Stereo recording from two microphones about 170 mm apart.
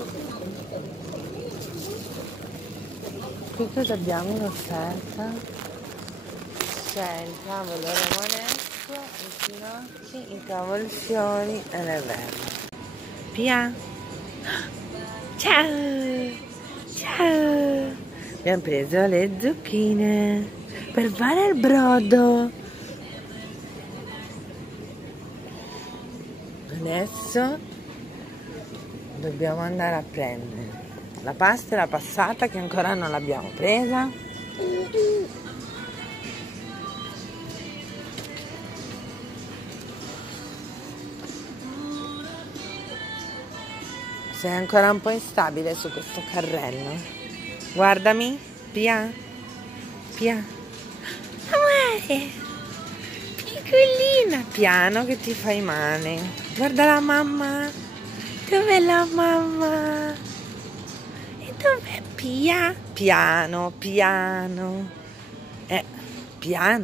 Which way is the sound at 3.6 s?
40° left (ahead or behind).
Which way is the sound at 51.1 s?
5° left (ahead or behind).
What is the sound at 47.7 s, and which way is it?
Speech, 5° left (ahead or behind).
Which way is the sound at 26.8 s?
25° left (ahead or behind).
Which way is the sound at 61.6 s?
5° right (ahead or behind).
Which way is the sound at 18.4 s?
15° left (ahead or behind).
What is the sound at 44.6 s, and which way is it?
Speech, 20° left (ahead or behind).